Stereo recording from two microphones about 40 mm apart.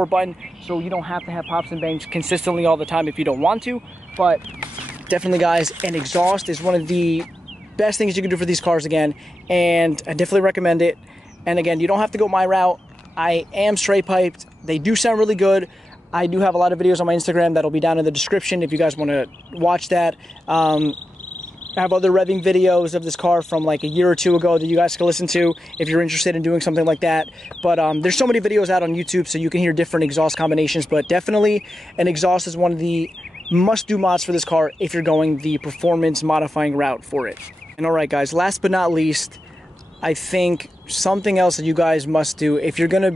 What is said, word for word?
button, so you don't have to have pops and bangs consistently all the time if you don't want to. But definitely, guys, an exhaust is one of the best things you can do for these cars again, and I definitely recommend it. And again, you don't have to go my route. I am straight piped. They do sound really good. I do have a lot of videos on my Instagram that'll be down in the description if you guys want to watch that. Um, I have other revving videos of this car from like a year or two ago that you guys can listen to if you're interested in doing something like that. But um, there's so many videos out on YouTube, so you can hear different exhaust combinations. But definitely an exhaust is one of the must-do mods for this car if you're going the performance modifying route for it. And all right, guys, last but not least, I think something else that you guys must do if you're going to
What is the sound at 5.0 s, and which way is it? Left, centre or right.
Speech, right.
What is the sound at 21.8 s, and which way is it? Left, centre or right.
Speech, centre.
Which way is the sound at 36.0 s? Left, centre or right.
Centre.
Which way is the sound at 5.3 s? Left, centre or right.
Centre.